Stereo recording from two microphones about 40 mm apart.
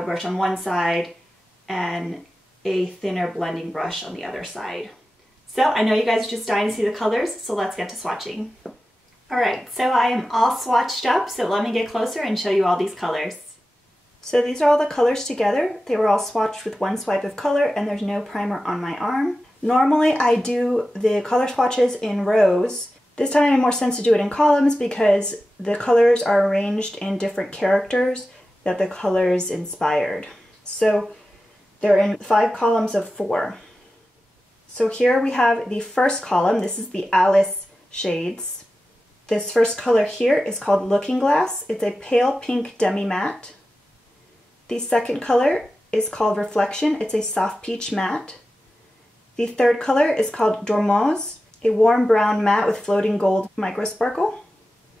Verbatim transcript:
brush on one side and a thinner blending brush on the other side. So I know you guys are just dying to see the colors, so let's get to swatching. All right, so I am all swatched up, so let me get closer and show you all these colors. So these are all the colors together. They were all swatched with one swipe of color, and there's no primer on my arm. Normally I do the color swatches in rows. This time it made more sense to do it in columns because the colors are arranged in different characters that the colors inspired. So they're in five columns of four. So here we have the first column. This is the Alice shades. This first color here is called Looking Glass. It's a pale pink demi-matte. The second color is called Reflection. It's a soft peach matte. The third color is called Dormoise, a warm brown matte with floating gold micro sparkle.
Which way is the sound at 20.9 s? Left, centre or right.
Centre.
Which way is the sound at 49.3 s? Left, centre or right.
Centre.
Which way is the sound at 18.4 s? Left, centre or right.
Centre.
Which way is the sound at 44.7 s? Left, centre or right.
Centre.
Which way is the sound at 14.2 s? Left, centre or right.
Centre.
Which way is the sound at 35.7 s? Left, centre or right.
Centre.